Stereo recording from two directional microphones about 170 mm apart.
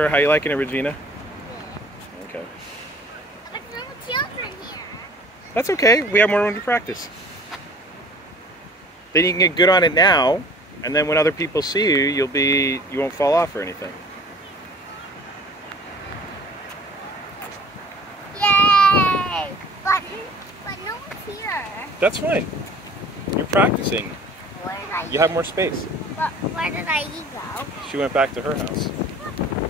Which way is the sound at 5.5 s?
15° left (ahead or behind).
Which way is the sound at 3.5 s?
25° left (ahead or behind).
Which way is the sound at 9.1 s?
20° left (ahead or behind).